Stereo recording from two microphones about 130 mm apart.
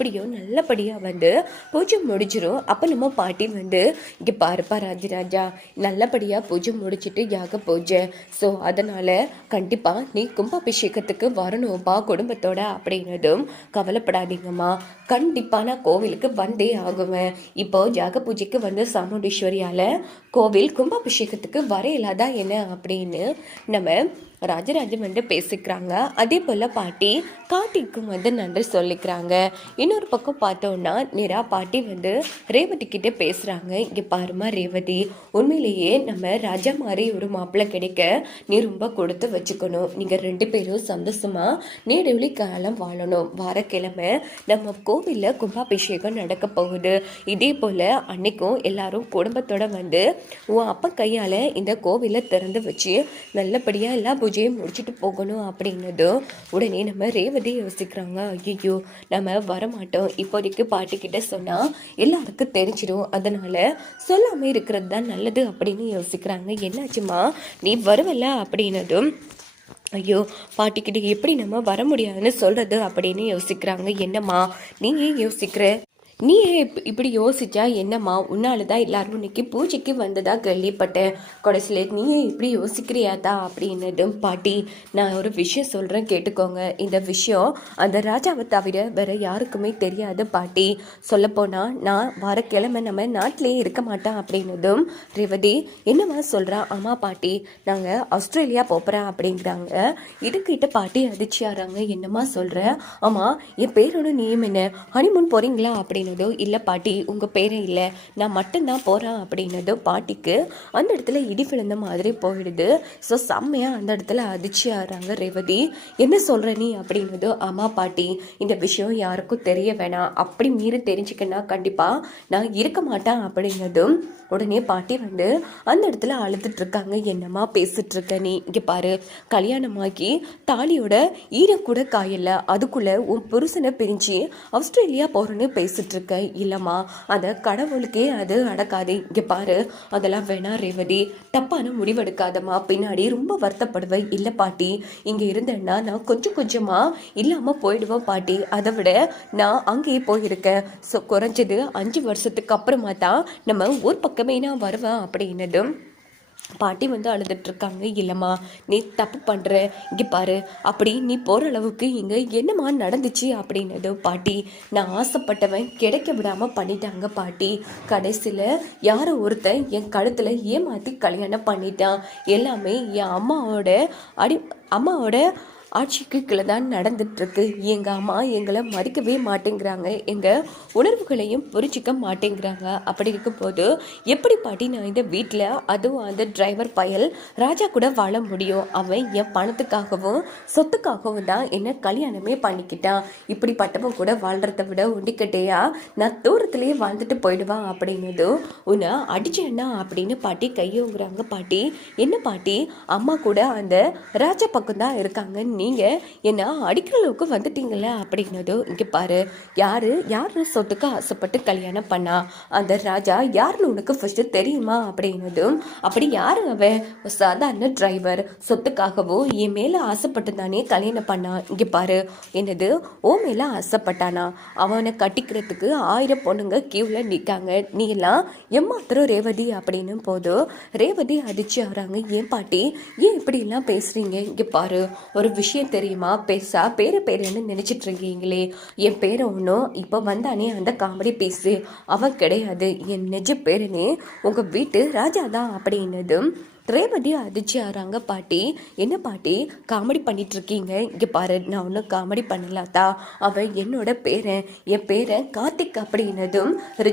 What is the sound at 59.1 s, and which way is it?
Speech, 5° left (ahead or behind).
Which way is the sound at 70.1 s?
5° right (ahead or behind).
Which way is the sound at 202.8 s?
25° left (ahead or behind).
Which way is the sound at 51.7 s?
30° left (ahead or behind).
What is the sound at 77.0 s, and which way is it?
A woman's voice, 40° left (ahead or behind).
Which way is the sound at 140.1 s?
35° left (ahead or behind).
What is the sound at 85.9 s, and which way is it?
A woman's voice, 30° left (ahead or behind).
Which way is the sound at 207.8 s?
45° left (ahead or behind).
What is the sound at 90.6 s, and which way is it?
A woman's voice, 35° left (ahead or behind).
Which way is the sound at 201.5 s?
35° left (ahead or behind).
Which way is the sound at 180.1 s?
35° left (ahead or behind).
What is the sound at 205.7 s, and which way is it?
A woman's voice, 40° left (ahead or behind).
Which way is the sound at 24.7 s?
5° left (ahead or behind).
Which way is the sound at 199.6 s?
25° left (ahead or behind).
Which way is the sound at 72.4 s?
20° right (ahead or behind).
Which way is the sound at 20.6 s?
10° left (ahead or behind).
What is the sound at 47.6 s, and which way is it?
Speech, 15° left (ahead or behind).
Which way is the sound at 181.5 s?
50° left (ahead or behind).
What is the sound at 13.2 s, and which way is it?
Speech, 15° left (ahead or behind).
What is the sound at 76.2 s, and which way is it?
A woman's voice, 75° left (ahead or behind).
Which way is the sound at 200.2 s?
50° left (ahead or behind).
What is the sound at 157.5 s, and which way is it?
A woman's voice, 45° left (ahead or behind).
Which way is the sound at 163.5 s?
55° left (ahead or behind).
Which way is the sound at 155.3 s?
Centre (ahead or behind).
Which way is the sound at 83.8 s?
60° left (ahead or behind).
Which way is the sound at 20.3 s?
10° right (ahead or behind).